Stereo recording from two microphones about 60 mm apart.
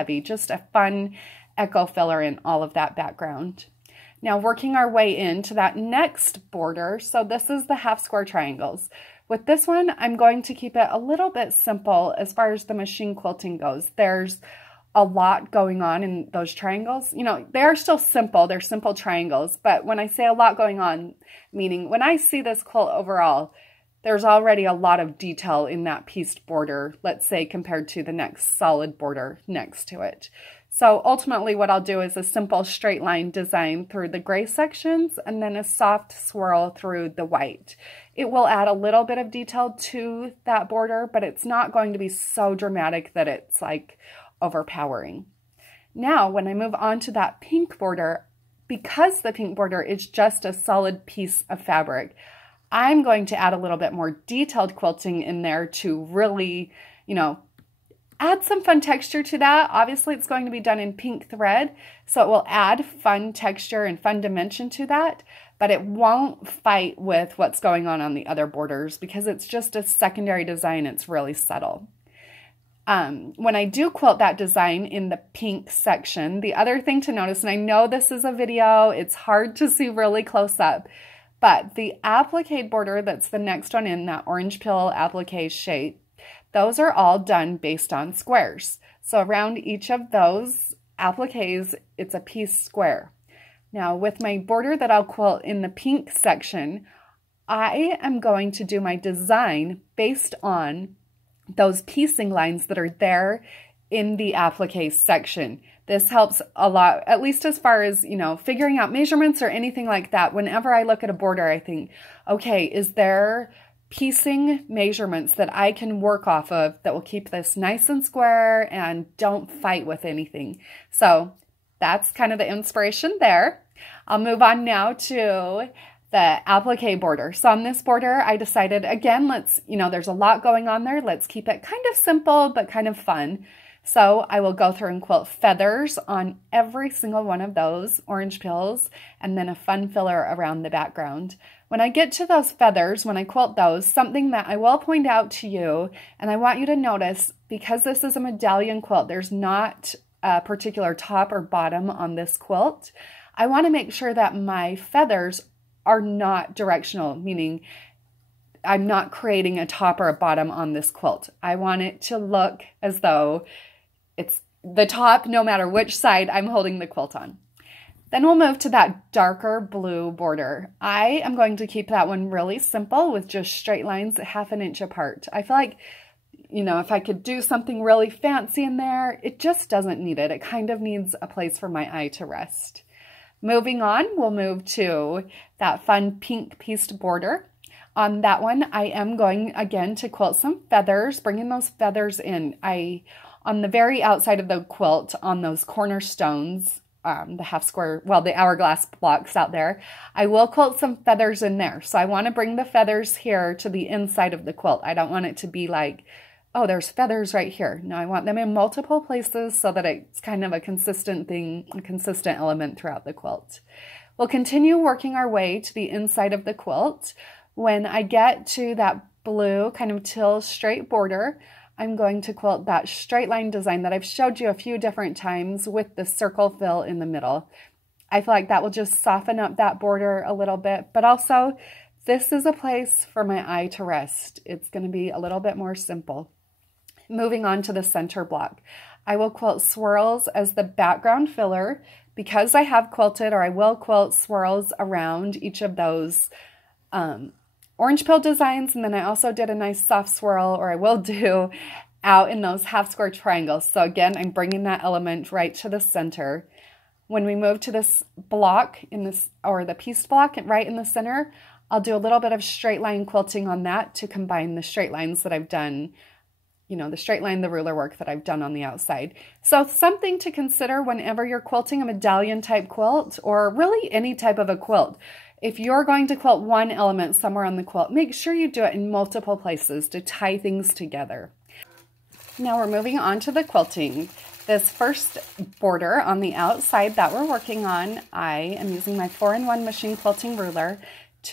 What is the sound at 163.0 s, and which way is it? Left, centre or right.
A woman's voice, right.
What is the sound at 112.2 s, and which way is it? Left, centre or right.
Speech, right.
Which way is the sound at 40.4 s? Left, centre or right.
Right.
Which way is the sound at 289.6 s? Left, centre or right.
Centre.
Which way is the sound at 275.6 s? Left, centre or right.
Right.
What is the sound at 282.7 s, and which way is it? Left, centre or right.
A woman's voice, centre.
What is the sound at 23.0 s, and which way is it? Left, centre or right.
Speech, right.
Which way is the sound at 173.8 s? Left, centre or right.
Centre.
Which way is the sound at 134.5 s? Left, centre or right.
Right.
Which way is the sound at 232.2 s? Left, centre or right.
Centre.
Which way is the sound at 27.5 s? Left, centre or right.
Centre.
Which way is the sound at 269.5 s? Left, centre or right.
Right.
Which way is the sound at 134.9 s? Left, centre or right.
Centre.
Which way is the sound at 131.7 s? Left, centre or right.
Right.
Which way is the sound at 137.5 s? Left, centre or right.
Right.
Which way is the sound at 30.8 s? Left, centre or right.
Right.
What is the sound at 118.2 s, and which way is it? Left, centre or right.
Speech, right.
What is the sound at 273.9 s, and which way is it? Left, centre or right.
Speech, right.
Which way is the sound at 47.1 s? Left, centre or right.
Centre.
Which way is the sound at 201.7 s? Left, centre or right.
Centre.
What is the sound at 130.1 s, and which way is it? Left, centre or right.
Speech, right.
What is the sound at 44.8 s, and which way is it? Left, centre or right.
Speech, centre.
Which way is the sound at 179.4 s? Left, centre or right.
Right.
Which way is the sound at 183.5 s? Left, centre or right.
Right.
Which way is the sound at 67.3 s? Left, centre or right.
Centre.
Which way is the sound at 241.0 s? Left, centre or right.
Right.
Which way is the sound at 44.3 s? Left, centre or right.
Right.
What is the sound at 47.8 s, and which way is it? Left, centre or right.
Speech, right.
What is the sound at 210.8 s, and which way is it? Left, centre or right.
A woman's voice, right.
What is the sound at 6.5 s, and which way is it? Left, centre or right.
A woman's voice, right.